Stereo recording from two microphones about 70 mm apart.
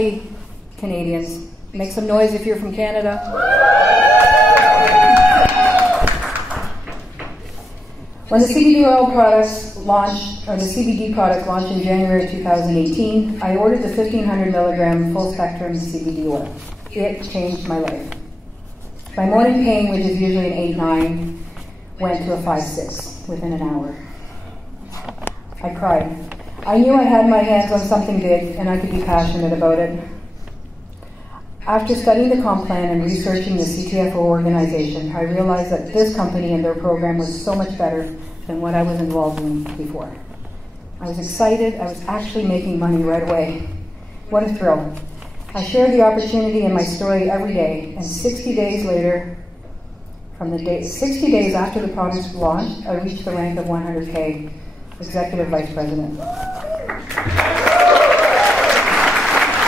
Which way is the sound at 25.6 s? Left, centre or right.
Centre.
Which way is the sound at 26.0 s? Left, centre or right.
Centre.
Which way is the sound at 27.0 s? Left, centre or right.
Centre.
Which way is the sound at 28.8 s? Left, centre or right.
Centre.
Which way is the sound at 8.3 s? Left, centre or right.
Centre.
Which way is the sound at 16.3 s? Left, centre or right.
Centre.